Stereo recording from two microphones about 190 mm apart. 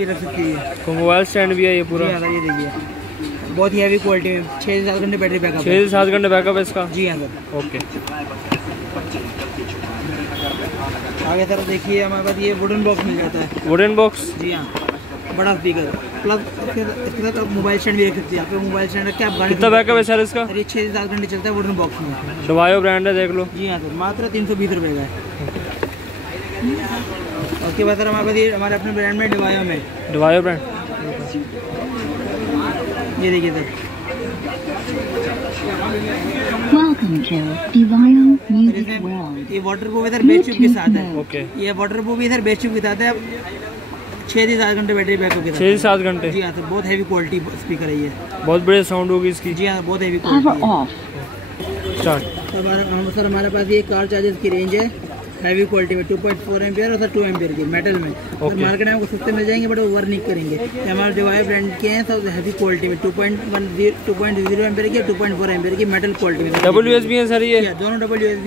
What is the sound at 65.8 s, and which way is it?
Speech, 55° right (ahead or behind).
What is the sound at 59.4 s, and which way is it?
Speech, 55° right (ahead or behind).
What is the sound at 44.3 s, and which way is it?
A man's voice, 65° right (ahead or behind).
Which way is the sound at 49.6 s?
65° right (ahead or behind).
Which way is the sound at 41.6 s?
65° right (ahead or behind).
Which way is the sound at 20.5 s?
50° right (ahead or behind).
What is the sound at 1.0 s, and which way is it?
Speech, 10° left (ahead or behind).